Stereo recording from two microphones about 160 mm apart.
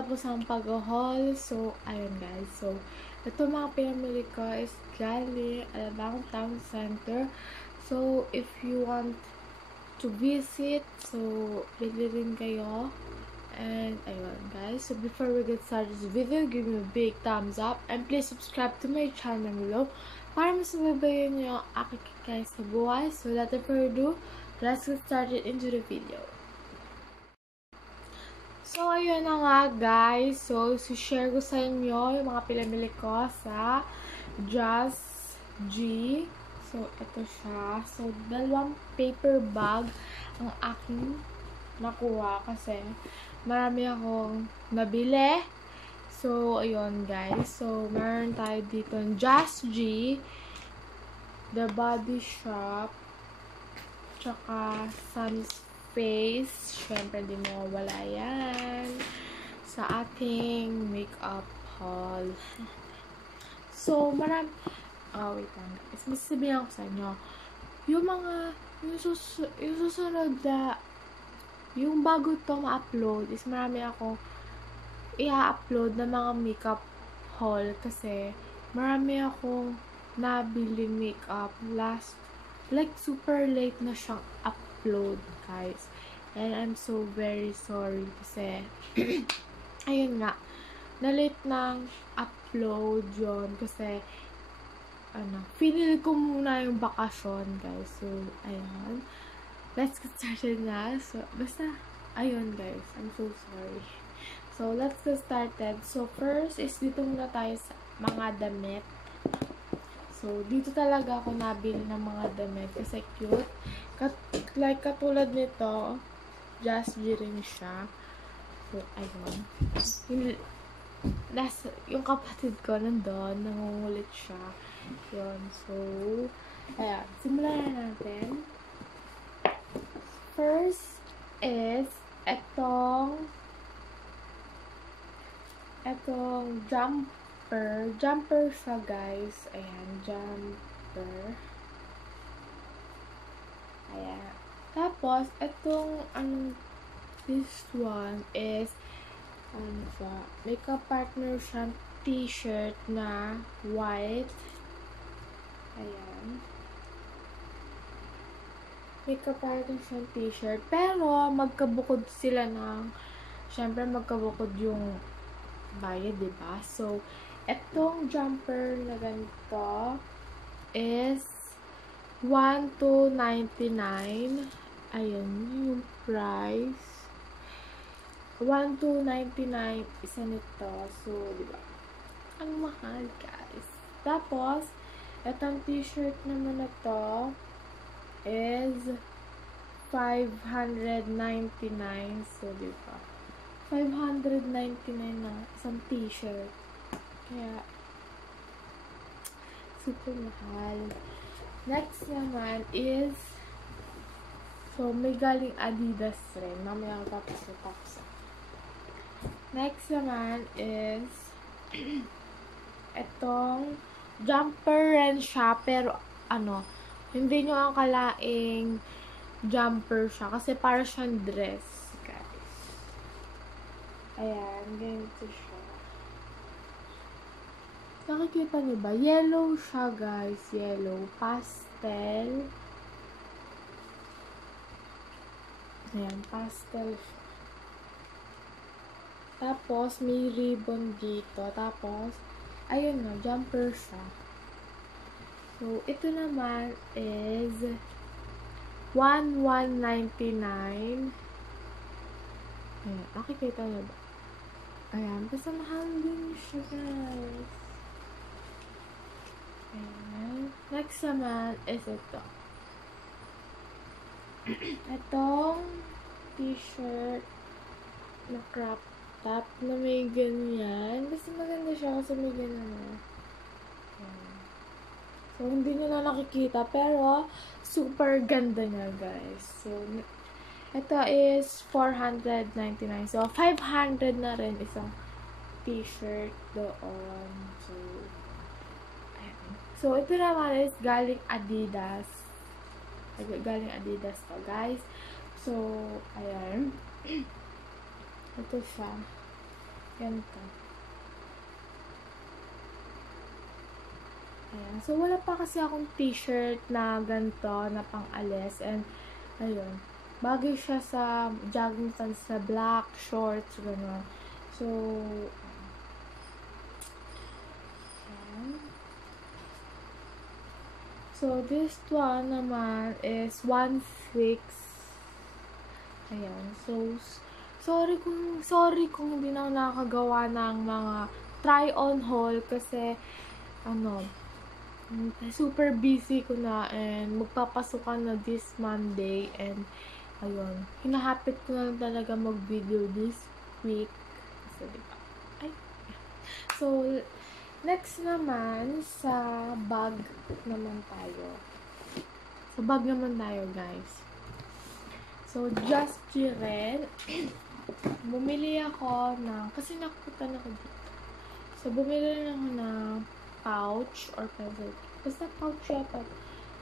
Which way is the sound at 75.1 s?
5° left (ahead or behind).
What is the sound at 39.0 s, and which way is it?
Speech, 5° right (ahead or behind).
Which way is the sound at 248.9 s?
5° left (ahead or behind).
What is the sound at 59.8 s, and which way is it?
A woman's voice, centre (ahead or behind).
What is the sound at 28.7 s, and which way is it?
Speech, 5° left (ahead or behind).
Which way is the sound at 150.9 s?
25° left (ahead or behind).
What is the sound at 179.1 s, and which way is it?
Speech, 10° left (ahead or behind).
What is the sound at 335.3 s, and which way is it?
Speech, 5° left (ahead or behind).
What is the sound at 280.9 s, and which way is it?
Speech, 5° left (ahead or behind).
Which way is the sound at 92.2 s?
5° left (ahead or behind).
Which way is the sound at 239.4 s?
30° left (ahead or behind).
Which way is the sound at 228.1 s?
25° left (ahead or behind).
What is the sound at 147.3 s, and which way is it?
Speech, 10° left (ahead or behind).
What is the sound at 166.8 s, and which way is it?
Speech, 5° left (ahead or behind).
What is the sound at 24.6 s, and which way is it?
Speech, 5° left (ahead or behind).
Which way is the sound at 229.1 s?
20° left (ahead or behind).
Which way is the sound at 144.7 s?
5° left (ahead or behind).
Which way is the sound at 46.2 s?
Centre (ahead or behind).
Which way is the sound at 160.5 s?
10° left (ahead or behind).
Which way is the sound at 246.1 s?
15° left (ahead or behind).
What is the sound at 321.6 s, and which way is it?
Speech, centre (ahead or behind).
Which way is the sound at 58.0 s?
Centre (ahead or behind).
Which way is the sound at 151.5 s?
10° left (ahead or behind).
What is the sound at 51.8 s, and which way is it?
Speech, 15° left (ahead or behind).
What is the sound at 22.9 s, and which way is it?
Speech, 5° left (ahead or behind).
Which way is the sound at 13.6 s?
5° left (ahead or behind).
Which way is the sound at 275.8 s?
25° left (ahead or behind).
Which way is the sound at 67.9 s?
5° left (ahead or behind).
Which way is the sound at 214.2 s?
10° left (ahead or behind).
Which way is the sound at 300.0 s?
10° left (ahead or behind).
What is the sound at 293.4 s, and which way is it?
Speech, 5° left (ahead or behind).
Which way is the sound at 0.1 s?
5° left (ahead or behind).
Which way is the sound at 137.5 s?
5° right (ahead or behind).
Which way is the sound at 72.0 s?
5° left (ahead or behind).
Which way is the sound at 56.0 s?
10° left (ahead or behind).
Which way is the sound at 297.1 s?
15° left (ahead or behind).